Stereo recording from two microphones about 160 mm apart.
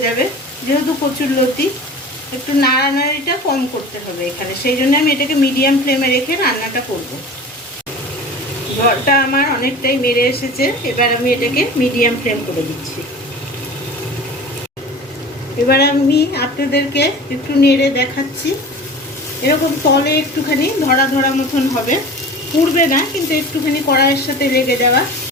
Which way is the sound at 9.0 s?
70° left (ahead or behind).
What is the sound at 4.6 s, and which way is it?
A woman's voice, 70° left (ahead or behind).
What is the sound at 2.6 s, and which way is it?
A woman's voice, 75° left (ahead or behind).